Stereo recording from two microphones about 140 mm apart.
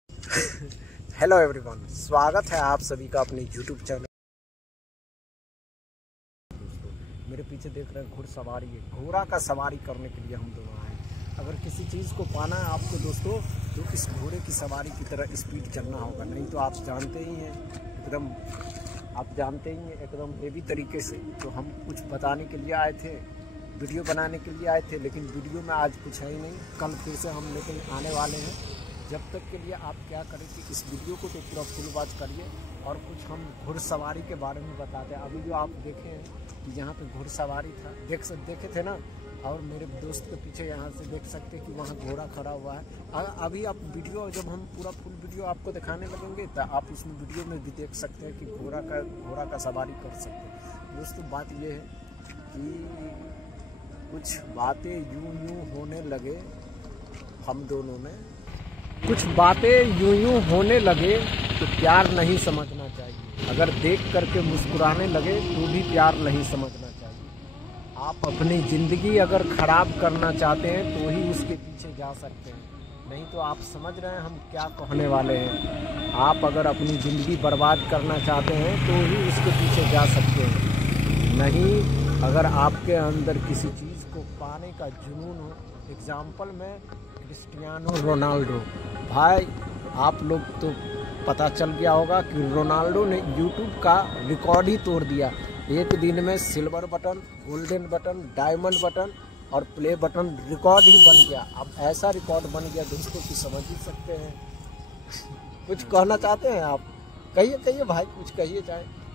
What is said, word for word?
Hello everyone, स्वागत है आप सभी का अपने यूट्यूब चैनल। दोस्तों, मेरे पीछे देख रहे हैं घुड़सवारी है। घोड़ा का सवारी करने के लिए हम दोनों आए। अगर किसी चीज़ को पाना है आपको दोस्तों, तो इस घोड़े की सवारी की तरह स्पीड चलना होगा, नहीं तो आप जानते ही हैं एकदम आप जानते ही हैं एकदम हेवी तरीके से। तो हम कुछ बताने के लिए आए थे, वीडियो बनाने के लिए आए थे, लेकिन वीडियो में आज कुछ है ही नहीं। कल फिर से हम लेकिन आने वाले हैं। जब तक के लिए आप क्या करें कि इस वीडियो को तो पूरा फुल वॉच करिए। और कुछ हम घुड़सवारी के बारे में बताते हैं। अभी जो आप देखे हैं कि यहाँ पे घुड़सवारी था, देख सक देखे थे ना। और मेरे दोस्त के पीछे यहाँ से देख सकते हैं कि वहाँ घोड़ा खड़ा हुआ है। अभी आप वीडियो जब हम पूरा फुल वीडियो आपको दिखाने लगेंगे तो आप उसमें वीडियो में भी देख सकते हैं कि घोड़ा का घोड़ा का सवारी कर सकते हैं। दोस्तों, बात ये है कि कुछ बातें यूं यूं होने लगे हम दोनों में कुछ बातें यूं यूं होने लगे तो प्यार नहीं समझना चाहिए। अगर देख करके मुस्कुराने लगे तो भी प्यार नहीं समझना चाहिए। आप अपनी ज़िंदगी अगर ख़राब करना चाहते हैं तो ही उसके पीछे जा सकते हैं, नहीं तो आप समझ रहे हैं हम क्या कहने वाले हैं। आप अगर अपनी ज़िंदगी बर्बाद करना चाहते हैं तो ही उसके पीछे जा सकते हैं, नहीं अगर आपके अंदर किसी चीज़ को पाने का जुनून हो। एग्जाम्पल में क्रिस्टियानो रोनाल्डो भाई, आप लोग तो पता चल गया होगा कि रोनाल्डो ने यूट्यूब का रिकॉर्ड ही तोड़ दिया। एक दिन में silver button, golden button, diamond button और प्ले बटन रिकॉर्ड ही बन गया। अब ऐसा रिकॉर्ड बन गया दोस्तों कि समझ ही सकते हैं। कुछ कहना चाहते हैं आप? कहिए कहिए भाई, कुछ कहिए चाहे।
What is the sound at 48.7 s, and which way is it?
Speech, 25° left (ahead or behind).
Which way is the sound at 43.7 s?
30° left (ahead or behind).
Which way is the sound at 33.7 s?
25° left (ahead or behind).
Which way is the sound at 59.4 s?
10° left (ahead or behind).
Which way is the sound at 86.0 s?
20° left (ahead or behind).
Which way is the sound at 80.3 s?
65° right (ahead or behind).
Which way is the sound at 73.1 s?
15° left (ahead or behind).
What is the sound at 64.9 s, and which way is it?
Speech, 35° left (ahead or behind).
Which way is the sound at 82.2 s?
20° left (ahead or behind).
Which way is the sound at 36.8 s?
30° left (ahead or behind).